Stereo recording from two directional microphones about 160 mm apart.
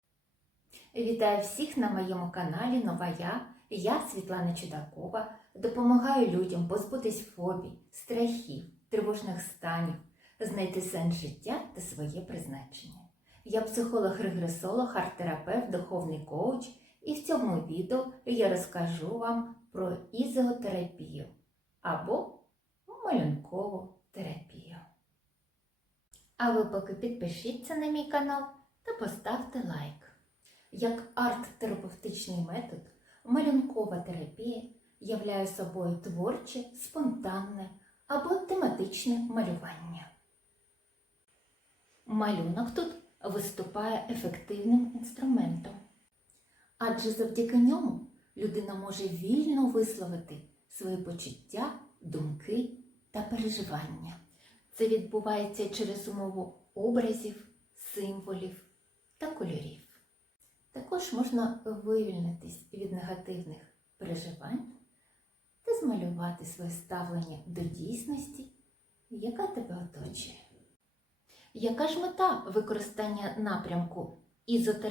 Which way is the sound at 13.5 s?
15° right (ahead or behind).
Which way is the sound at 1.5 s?
15° right (ahead or behind).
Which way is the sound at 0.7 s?
15° right (ahead or behind).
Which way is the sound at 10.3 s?
15° right (ahead or behind).